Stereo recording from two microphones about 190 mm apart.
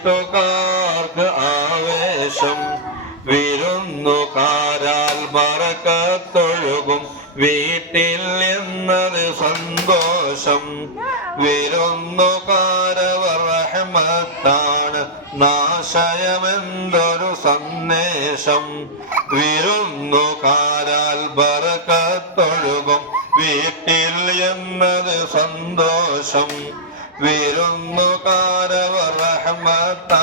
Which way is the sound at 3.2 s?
40° right (ahead or behind).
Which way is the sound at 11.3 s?
45° right (ahead or behind).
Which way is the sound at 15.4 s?
45° right (ahead or behind).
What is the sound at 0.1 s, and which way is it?
Mantra, 40° right (ahead or behind).